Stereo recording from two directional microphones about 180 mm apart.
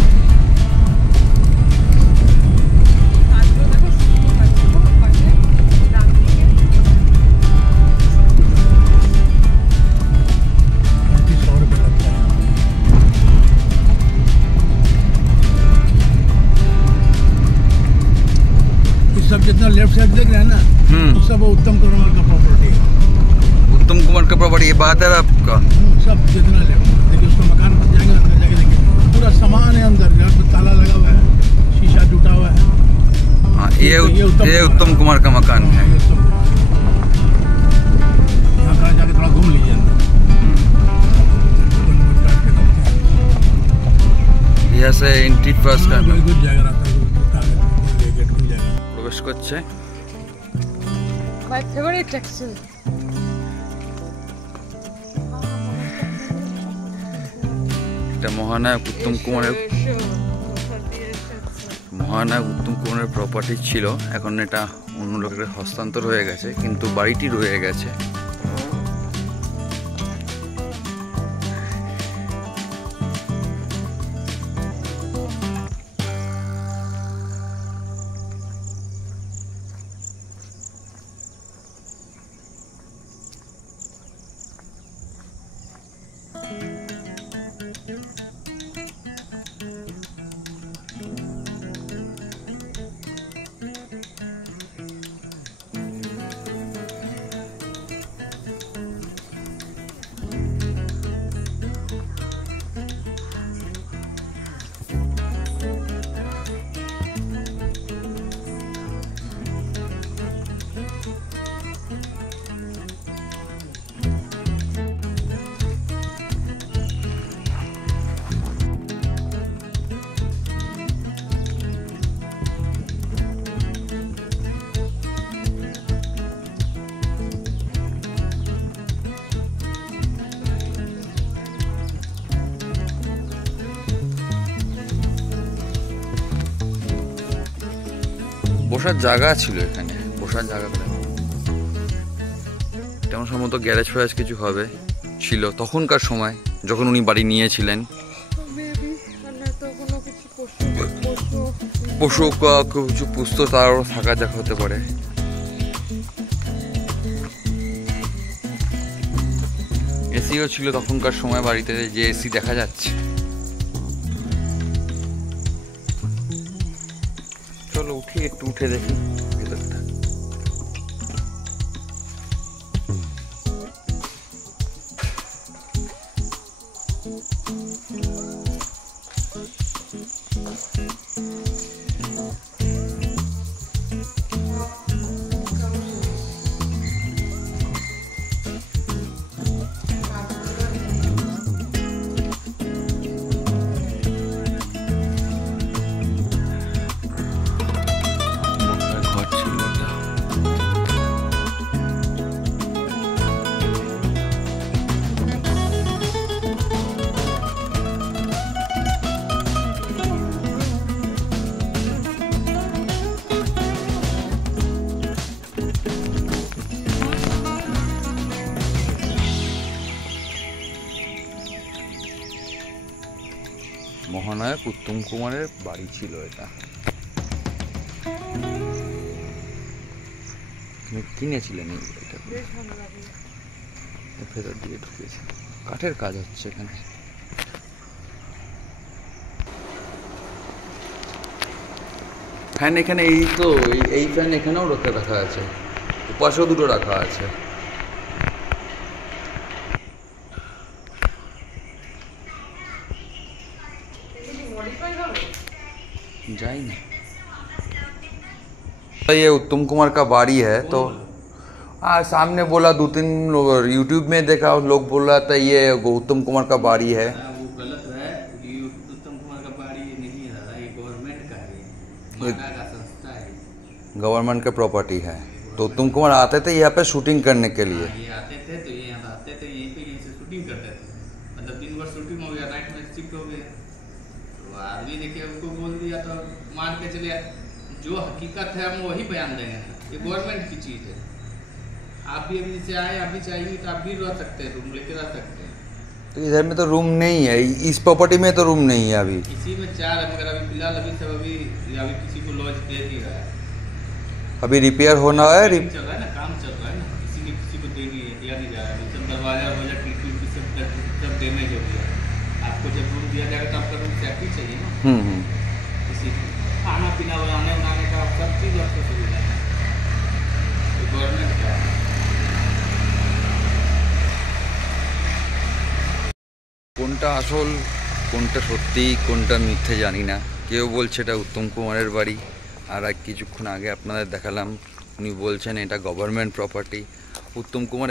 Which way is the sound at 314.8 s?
10° right (ahead or behind).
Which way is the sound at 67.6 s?
Centre (ahead or behind).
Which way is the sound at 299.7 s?
Centre (ahead or behind).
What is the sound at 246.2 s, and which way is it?
A man's voice, 20° right (ahead or behind).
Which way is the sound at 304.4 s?
15° right (ahead or behind).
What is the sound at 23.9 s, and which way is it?
Speech, 25° right (ahead or behind).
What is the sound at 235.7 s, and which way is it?
Speech, 20° right (ahead or behind).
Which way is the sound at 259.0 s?
10° right (ahead or behind).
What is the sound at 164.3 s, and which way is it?
Music, centre (ahead or behind).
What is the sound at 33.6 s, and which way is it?
Speech, 10° right (ahead or behind).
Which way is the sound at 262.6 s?
10° right (ahead or behind).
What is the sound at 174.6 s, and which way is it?
Music, centre (ahead or behind).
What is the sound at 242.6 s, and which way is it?
A man's voice, 10° right (ahead or behind).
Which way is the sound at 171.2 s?
Centre (ahead or behind).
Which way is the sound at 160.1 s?
5° right (ahead or behind).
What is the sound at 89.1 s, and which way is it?
Music, centre (ahead or behind).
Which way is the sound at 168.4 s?
10° right (ahead or behind).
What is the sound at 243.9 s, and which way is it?
A man's voice, 35° right (ahead or behind).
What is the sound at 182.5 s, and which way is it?
Music, centre (ahead or behind).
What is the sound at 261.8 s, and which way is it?
A man's voice, 10° left (ahead or behind).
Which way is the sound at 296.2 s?
25° right (ahead or behind).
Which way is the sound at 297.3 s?
15° right (ahead or behind).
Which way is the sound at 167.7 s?
Centre (ahead or behind).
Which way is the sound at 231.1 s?
10° right (ahead or behind).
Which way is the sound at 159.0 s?
Centre (ahead or behind).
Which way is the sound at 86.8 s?
Centre (ahead or behind).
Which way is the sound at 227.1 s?
Centre (ahead or behind).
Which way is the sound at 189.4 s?
Centre (ahead or behind).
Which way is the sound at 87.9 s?
40° right (ahead or behind).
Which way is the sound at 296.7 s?
5° right (ahead or behind).